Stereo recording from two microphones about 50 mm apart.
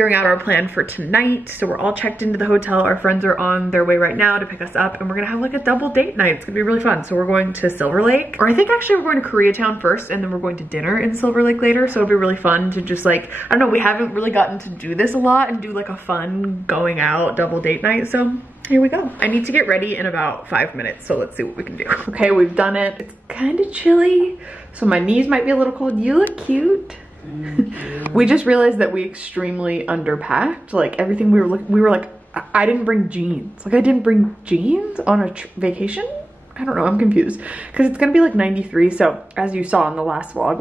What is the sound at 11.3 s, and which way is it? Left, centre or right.
Speech, right.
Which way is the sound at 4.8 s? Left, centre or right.
Centre.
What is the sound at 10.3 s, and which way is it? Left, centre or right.
Speech, right.